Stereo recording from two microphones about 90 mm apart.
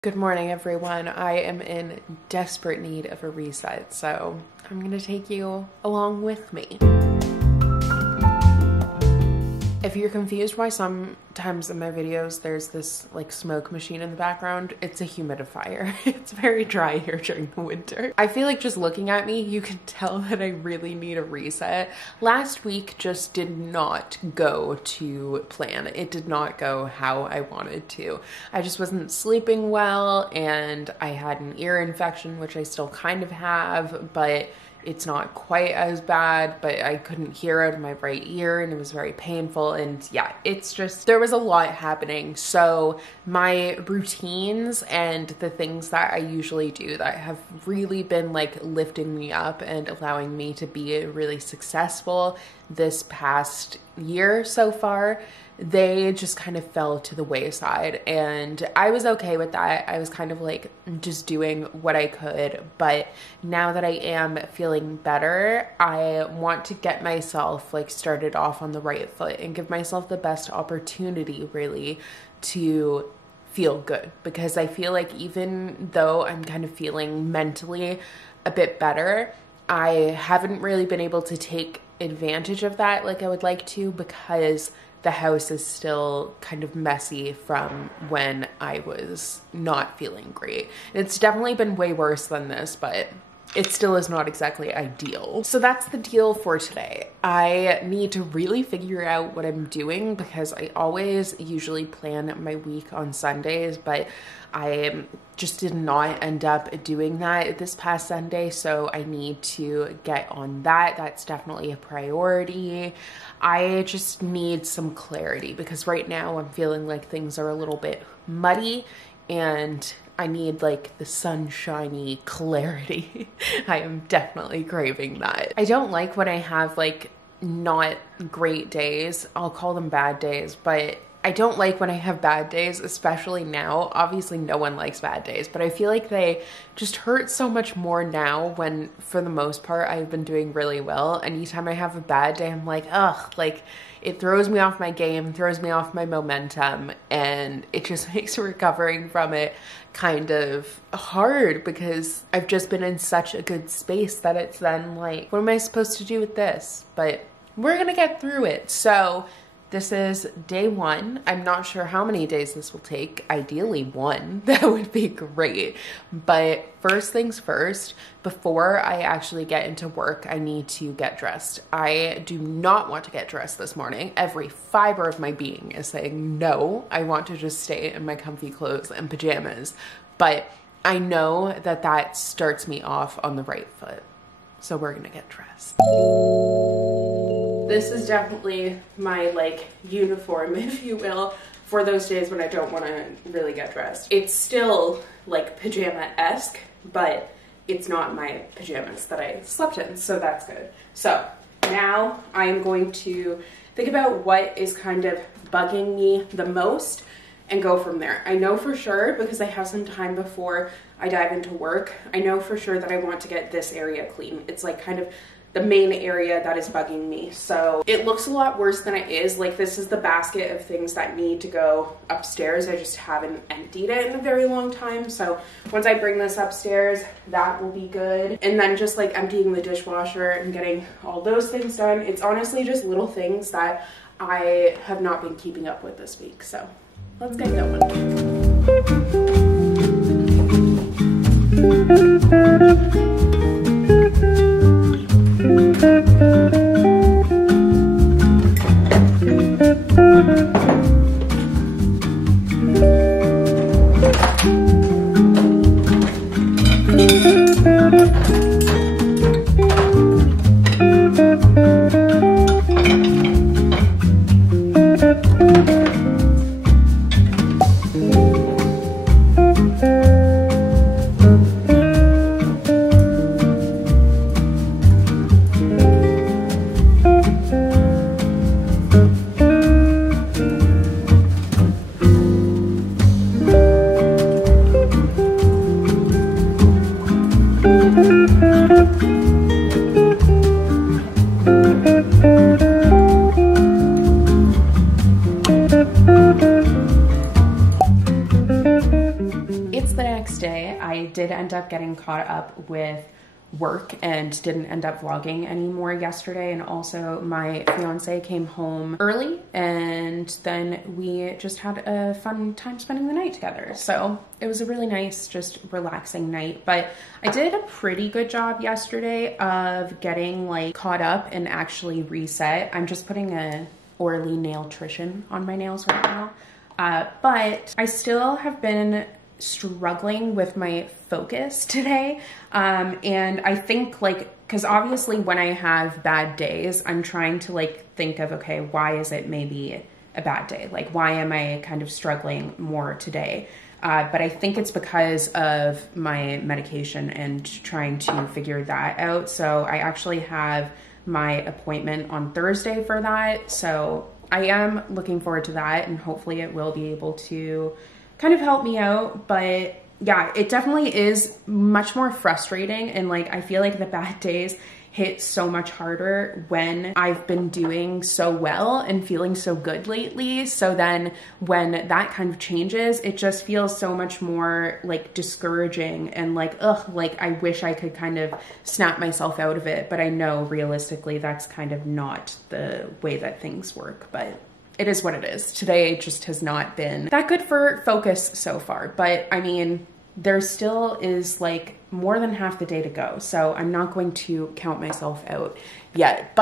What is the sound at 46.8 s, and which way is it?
Speech, 5° left (ahead or behind).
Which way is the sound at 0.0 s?
5° left (ahead or behind).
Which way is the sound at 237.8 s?
Centre (ahead or behind).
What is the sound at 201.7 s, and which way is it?
Speech, 15° left (ahead or behind).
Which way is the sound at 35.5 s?
Centre (ahead or behind).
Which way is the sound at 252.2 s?
Centre (ahead or behind).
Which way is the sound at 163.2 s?
5° left (ahead or behind).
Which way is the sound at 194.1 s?
15° left (ahead or behind).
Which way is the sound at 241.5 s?
Centre (ahead or behind).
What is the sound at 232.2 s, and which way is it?
A woman's voice, 15° left (ahead or behind).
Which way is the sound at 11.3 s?
5° left (ahead or behind).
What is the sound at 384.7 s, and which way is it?
Speech, 15° left (ahead or behind).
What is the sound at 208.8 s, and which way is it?
Speech, 15° left (ahead or behind).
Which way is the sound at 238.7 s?
Centre (ahead or behind).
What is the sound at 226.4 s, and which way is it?
A woman's voice, 20° left (ahead or behind).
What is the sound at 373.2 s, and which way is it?
Speech, 10° left (ahead or behind).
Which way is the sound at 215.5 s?
5° left (ahead or behind).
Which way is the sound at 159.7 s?
10° right (ahead or behind).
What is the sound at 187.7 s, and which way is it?
Speech, 5° left (ahead or behind).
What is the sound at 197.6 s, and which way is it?
Speech, 10° left (ahead or behind).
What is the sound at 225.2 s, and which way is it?
A woman's voice, 10° left (ahead or behind).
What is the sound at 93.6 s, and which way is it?
Speech, 5° left (ahead or behind).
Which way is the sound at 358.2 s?
20° left (ahead or behind).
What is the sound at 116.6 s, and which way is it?
A woman's voice, 5° left (ahead or behind).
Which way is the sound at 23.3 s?
10° left (ahead or behind).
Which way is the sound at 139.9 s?
5° left (ahead or behind).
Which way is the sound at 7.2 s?
Centre (ahead or behind).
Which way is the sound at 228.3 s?
10° left (ahead or behind).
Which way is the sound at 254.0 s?
20° left (ahead or behind).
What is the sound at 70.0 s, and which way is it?
A woman's voice, 5° left (ahead or behind).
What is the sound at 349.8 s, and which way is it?
Speech, 15° left (ahead or behind).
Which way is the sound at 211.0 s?
5° left (ahead or behind).